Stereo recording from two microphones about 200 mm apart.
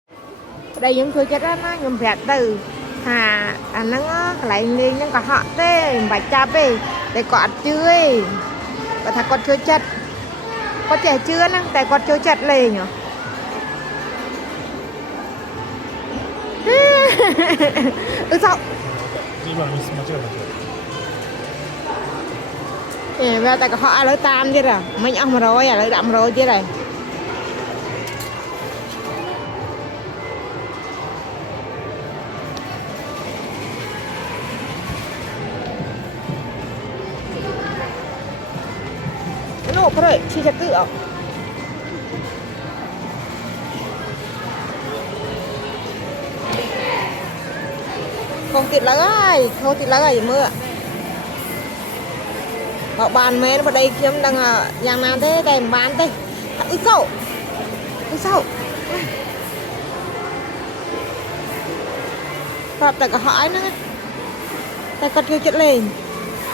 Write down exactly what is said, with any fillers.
đây những tôi chết đó nhầm vẹt từ hà anh nó lại lên những cái họ thế bài chạp ấy để quạt chơi và thật con chơi chật có trẻ chưa năng tại con chơi chật lên nhở ừ sao bây giờ họ lấy tam chứ rồi mình ông rồi à lấy đậm rồi chứ này nó có thể chi chặt tự ạ không tiệt lá ơi không tiệt lá ơi mưa họ bàn mẹ nó vào đây kiếm đang giang nam thế đây bán thế ư sao ư sao tập tại cả hỏi nữa tại con kêu chết lên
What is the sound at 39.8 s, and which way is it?
Speech, 35° left (ahead or behind).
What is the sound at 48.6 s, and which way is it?
A woman's voice, 30° left (ahead or behind).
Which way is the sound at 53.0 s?
25° left (ahead or behind).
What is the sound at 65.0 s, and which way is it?
A woman's voice, 30° left (ahead or behind).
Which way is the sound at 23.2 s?
20° left (ahead or behind).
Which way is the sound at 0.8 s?
20° left (ahead or behind).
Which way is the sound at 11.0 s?
15° left (ahead or behind).